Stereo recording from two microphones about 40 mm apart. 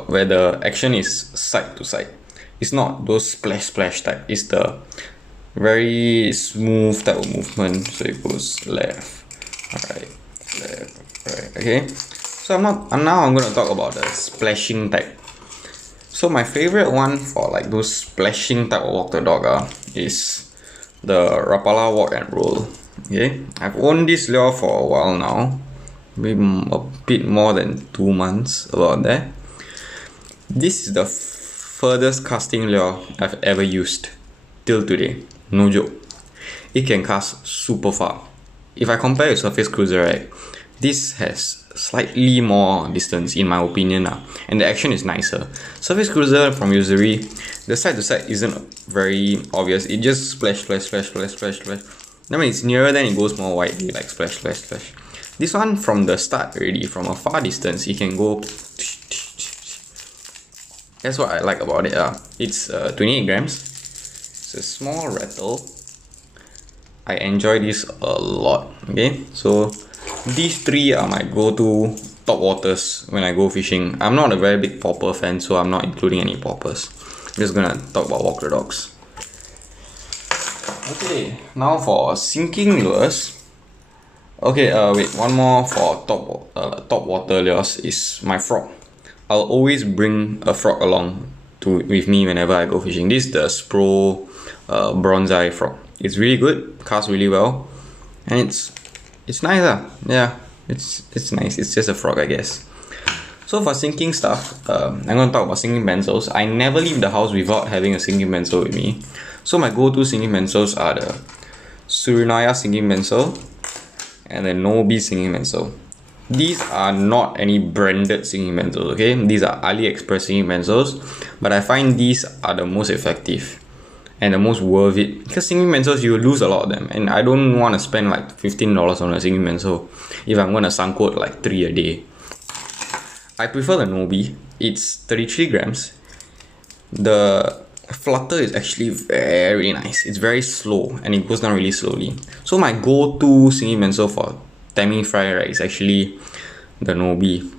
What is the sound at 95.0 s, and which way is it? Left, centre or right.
Speech, centre.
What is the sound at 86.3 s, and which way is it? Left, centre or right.
Speech, right.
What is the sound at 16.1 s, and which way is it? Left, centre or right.
Speech, centre.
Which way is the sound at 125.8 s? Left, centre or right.
Centre.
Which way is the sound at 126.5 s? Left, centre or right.
Centre.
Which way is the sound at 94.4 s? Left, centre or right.
Centre.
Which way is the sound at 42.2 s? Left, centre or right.
Right.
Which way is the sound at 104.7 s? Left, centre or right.
Centre.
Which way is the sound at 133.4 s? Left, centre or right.
Centre.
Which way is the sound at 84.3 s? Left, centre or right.
Centre.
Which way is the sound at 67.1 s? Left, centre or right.
Centre.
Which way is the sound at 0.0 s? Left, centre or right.
Centre.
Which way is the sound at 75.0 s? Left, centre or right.
Centre.